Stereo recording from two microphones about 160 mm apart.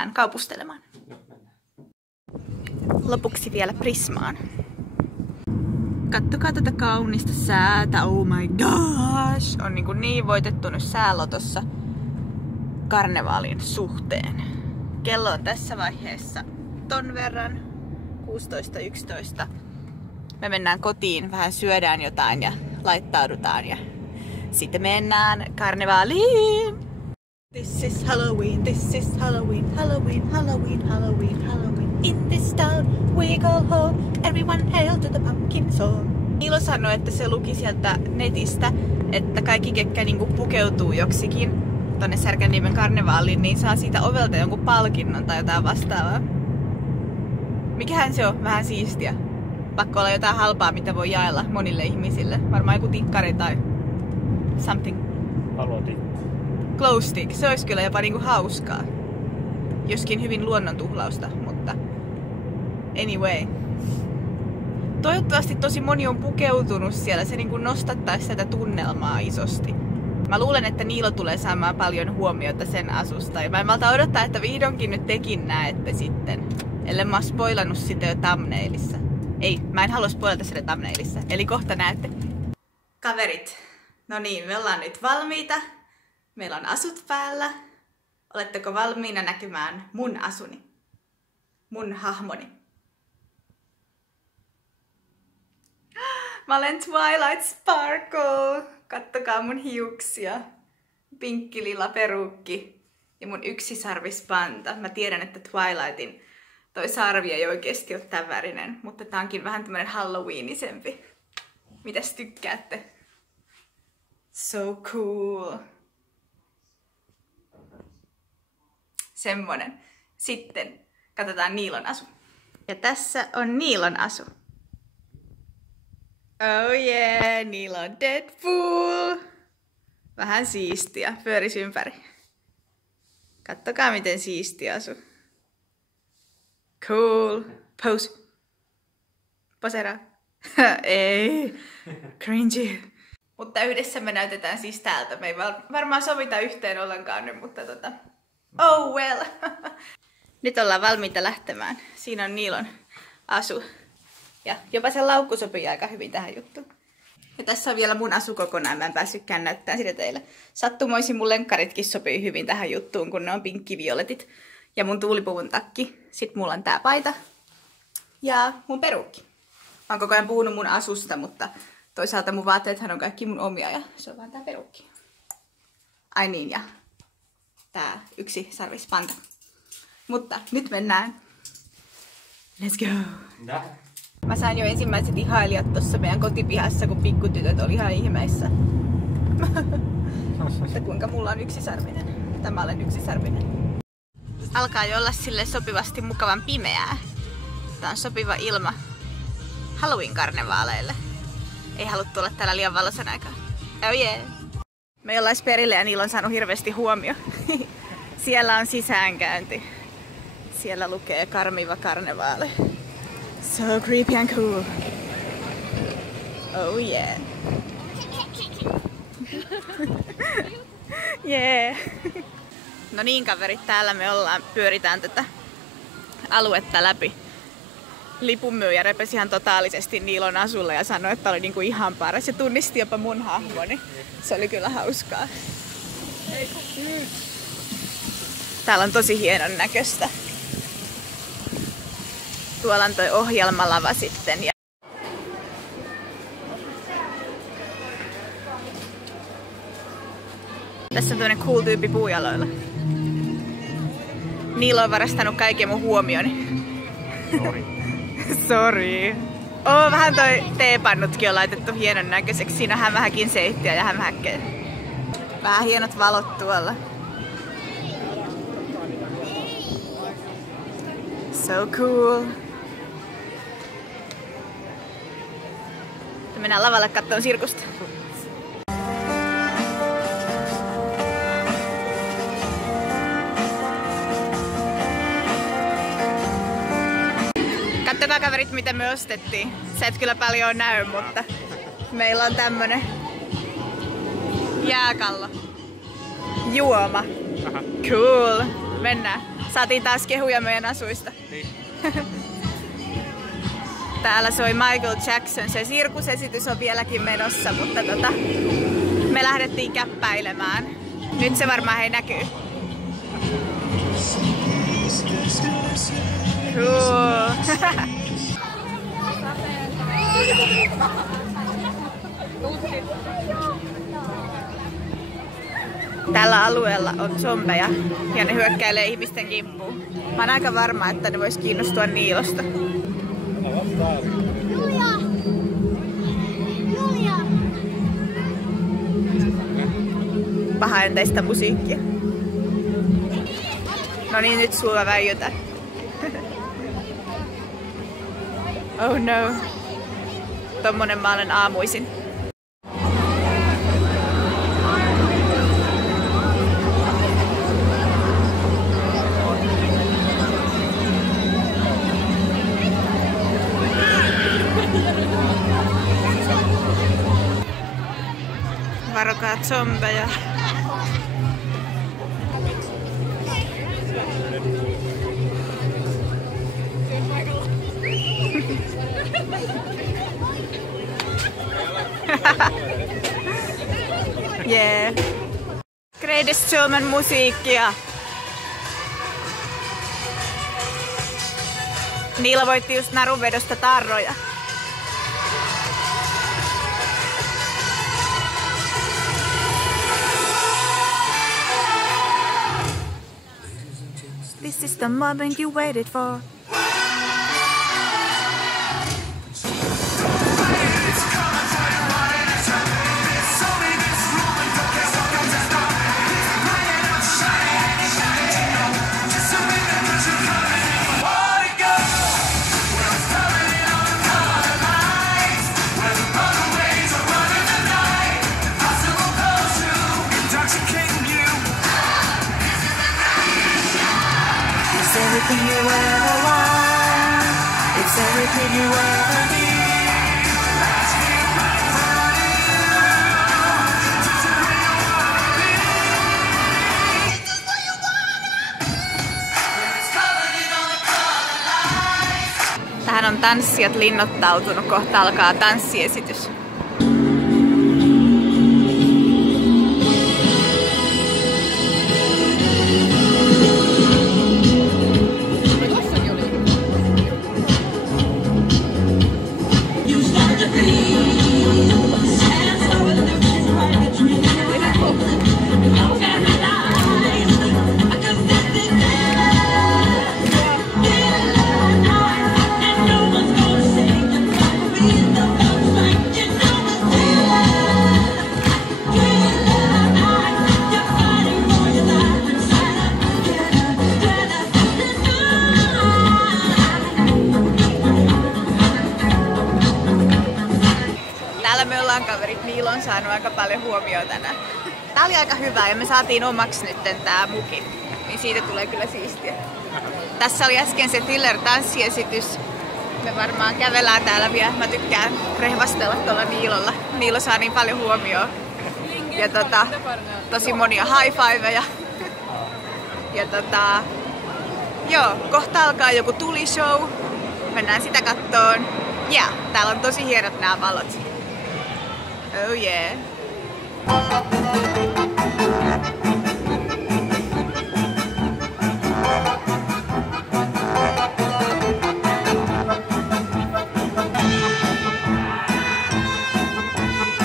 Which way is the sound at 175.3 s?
25° left (ahead or behind).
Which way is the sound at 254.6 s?
5° left (ahead or behind).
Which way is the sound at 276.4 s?
15° right (ahead or behind).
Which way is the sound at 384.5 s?
15° left (ahead or behind).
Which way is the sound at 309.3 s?
5° left (ahead or behind).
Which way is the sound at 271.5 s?
20° left (ahead or behind).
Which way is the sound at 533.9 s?
Centre (ahead or behind).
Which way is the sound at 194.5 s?
Centre (ahead or behind).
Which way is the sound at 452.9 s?
Centre (ahead or behind).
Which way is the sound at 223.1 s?
5° left (ahead or behind).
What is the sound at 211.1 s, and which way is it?
Speech, 25° left (ahead or behind).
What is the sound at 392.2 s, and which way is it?
Speech, 5° left (ahead or behind).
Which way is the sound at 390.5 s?
15° left (ahead or behind).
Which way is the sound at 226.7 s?
40° right (ahead or behind).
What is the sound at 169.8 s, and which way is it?
Speech, 15° left (ahead or behind).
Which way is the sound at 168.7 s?
40° left (ahead or behind).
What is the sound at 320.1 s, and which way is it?
Speech, 60° right (ahead or behind).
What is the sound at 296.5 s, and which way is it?
Speech, 15° left (ahead or behind).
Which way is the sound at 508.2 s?
5° left (ahead or behind).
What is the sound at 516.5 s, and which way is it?
Speech, centre (ahead or behind).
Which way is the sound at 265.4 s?
25° left (ahead or behind).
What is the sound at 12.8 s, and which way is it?
Speech, 35° left (ahead or behind).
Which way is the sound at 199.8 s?
5° left (ahead or behind).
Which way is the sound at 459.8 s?
50° left (ahead or behind).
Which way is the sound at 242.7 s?
10° left (ahead or behind).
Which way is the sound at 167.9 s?
25° left (ahead or behind).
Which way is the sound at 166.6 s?
15° left (ahead or behind).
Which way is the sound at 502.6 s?
5° right (ahead or behind).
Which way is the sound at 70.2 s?
5° right (ahead or behind).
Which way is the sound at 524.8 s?
Centre (ahead or behind).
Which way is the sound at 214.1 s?
25° left (ahead or behind).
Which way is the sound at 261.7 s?
Centre (ahead or behind).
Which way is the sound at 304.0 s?
10° left (ahead or behind).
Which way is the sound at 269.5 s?
65° left (ahead or behind).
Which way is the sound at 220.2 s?
15° left (ahead or behind).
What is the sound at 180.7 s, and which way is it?
Speech, 20° left (ahead or behind).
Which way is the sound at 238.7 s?
Centre (ahead or behind).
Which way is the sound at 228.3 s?
Centre (ahead or behind).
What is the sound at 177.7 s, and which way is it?
Speech, 40° left (ahead or behind).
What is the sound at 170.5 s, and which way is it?
Speech, 30° left (ahead or behind).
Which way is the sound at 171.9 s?
15° left (ahead or behind).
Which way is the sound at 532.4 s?
15° left (ahead or behind).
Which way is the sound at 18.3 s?
15° left (ahead or behind).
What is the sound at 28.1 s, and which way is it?
Speech, 5° right (ahead or behind).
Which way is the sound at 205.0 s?
15° left (ahead or behind).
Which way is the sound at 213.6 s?
25° left (ahead or behind).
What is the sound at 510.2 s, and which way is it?
Speech, 5° right (ahead or behind).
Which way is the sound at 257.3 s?
10° left (ahead or behind).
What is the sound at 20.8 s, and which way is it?
Speech, 35° left (ahead or behind).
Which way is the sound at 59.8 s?
Centre (ahead or behind).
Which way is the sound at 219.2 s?
60° left (ahead or behind).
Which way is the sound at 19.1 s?
5° left (ahead or behind).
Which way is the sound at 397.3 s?
Centre (ahead or behind).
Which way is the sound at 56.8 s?
Centre (ahead or behind).